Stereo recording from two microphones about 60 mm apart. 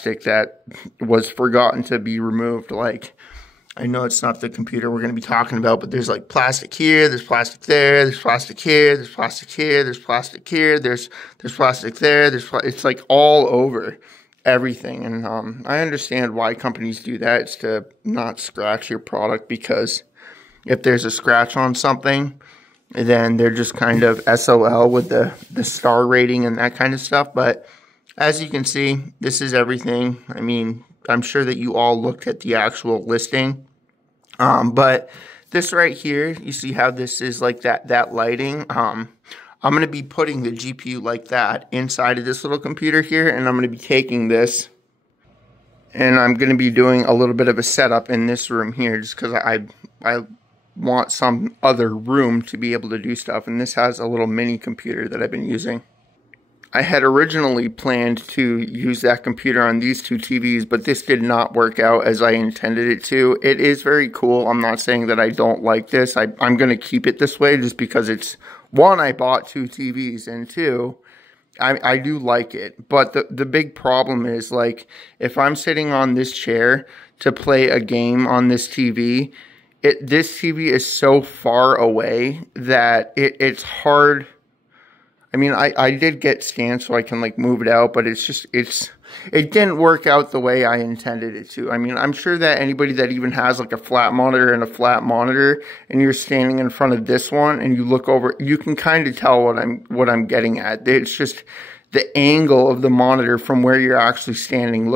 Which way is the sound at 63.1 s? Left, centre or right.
Right.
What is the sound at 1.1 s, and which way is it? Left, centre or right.
Speech, right.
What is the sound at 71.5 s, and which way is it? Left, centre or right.
A man's voice, right.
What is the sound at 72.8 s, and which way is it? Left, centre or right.
Speech, right.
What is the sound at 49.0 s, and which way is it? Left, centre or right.
Speech, right.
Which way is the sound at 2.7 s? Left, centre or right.
Right.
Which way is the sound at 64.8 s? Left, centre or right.
Right.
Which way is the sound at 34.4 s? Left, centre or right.
Right.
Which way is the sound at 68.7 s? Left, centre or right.
Right.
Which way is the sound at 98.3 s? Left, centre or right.
Right.